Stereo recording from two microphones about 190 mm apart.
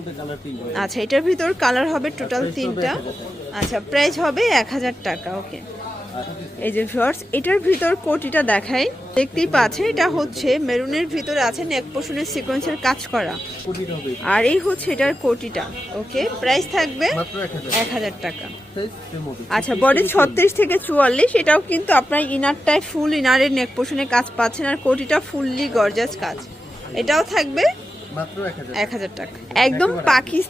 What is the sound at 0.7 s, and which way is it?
Speech, centre (ahead or behind).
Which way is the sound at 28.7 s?
Centre (ahead or behind).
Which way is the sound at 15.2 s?
Centre (ahead or behind).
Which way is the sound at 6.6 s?
10° left (ahead or behind).